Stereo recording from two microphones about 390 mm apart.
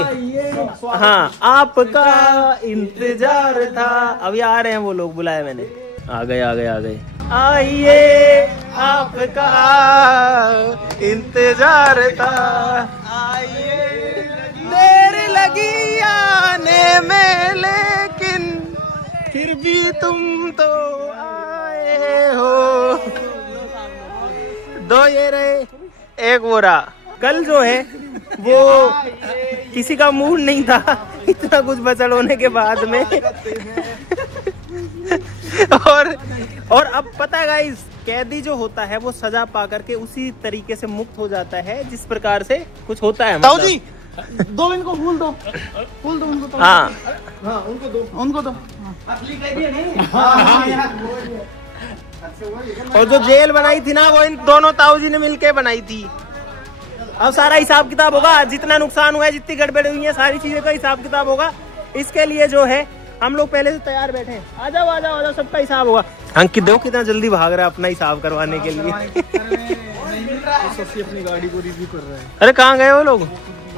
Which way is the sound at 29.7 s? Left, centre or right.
Centre.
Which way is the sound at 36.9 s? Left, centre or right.
Centre.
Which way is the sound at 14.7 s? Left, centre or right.
Centre.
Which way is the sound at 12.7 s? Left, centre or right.
Centre.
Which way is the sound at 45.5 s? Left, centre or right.
Centre.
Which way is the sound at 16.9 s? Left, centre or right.
Centre.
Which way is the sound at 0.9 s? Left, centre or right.
Centre.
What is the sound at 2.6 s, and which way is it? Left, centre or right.
Speech, centre.